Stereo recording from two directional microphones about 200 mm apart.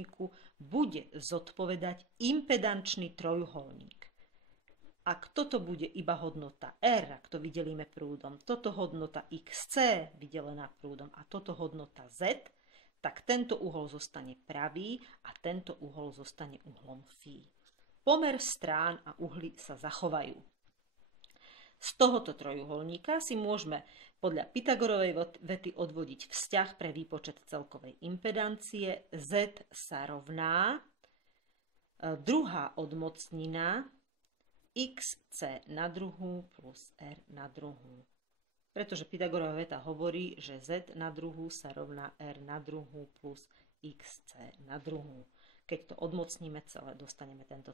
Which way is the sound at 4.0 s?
30° right (ahead or behind).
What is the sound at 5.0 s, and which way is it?
Speech, 30° right (ahead or behind).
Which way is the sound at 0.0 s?
30° right (ahead or behind).